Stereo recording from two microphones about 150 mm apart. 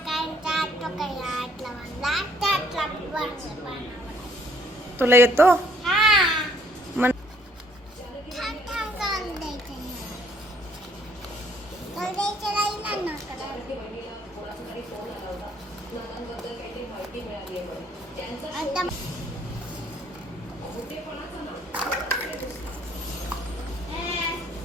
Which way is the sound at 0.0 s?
Centre (ahead or behind).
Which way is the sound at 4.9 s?
15° right (ahead or behind).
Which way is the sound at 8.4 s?
Centre (ahead or behind).